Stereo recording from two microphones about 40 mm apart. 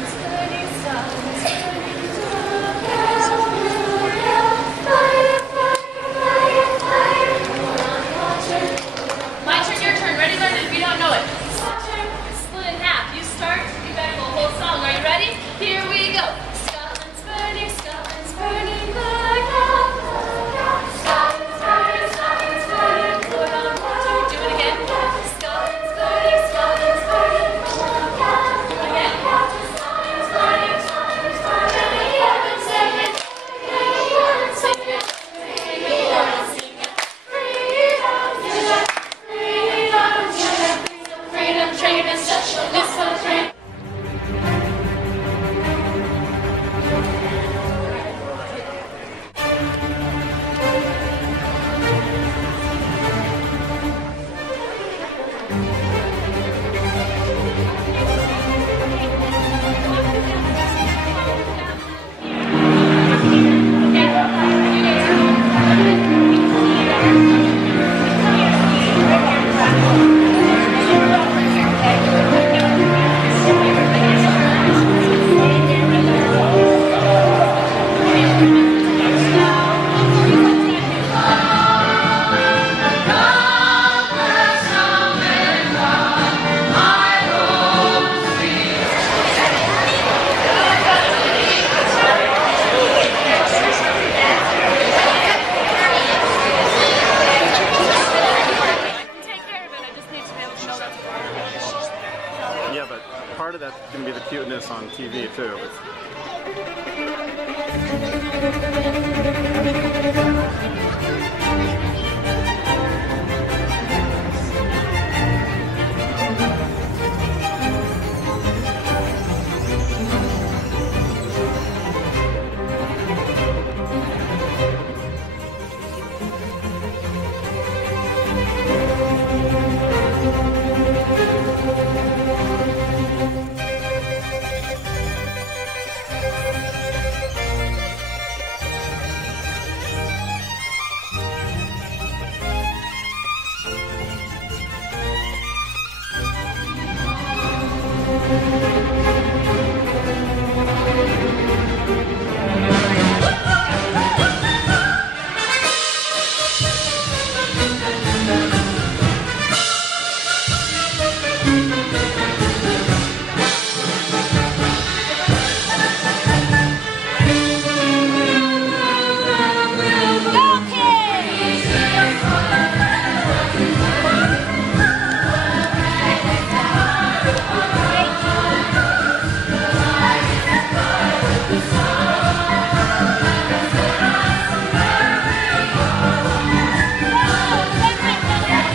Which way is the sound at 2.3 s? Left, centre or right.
Centre.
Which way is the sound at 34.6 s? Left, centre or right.
Centre.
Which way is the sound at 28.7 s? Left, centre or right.
Centre.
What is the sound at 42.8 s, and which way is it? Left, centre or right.
Music, centre.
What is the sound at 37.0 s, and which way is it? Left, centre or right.
Choir, centre.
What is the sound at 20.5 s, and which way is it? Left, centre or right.
Choir, centre.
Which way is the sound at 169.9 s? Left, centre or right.
Centre.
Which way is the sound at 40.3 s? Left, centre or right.
Centre.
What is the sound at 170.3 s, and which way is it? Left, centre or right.
Music, right.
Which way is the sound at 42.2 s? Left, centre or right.
Centre.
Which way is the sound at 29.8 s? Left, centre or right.
Centre.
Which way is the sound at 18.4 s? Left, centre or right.
Centre.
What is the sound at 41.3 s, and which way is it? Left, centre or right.
Child singing, centre.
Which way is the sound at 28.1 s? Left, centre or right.
Centre.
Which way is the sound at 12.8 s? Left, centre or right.
Centre.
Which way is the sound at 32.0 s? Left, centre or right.
Centre.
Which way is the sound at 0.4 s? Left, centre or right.
Centre.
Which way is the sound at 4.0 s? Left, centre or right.
Centre.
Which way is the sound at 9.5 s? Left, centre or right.
Centre.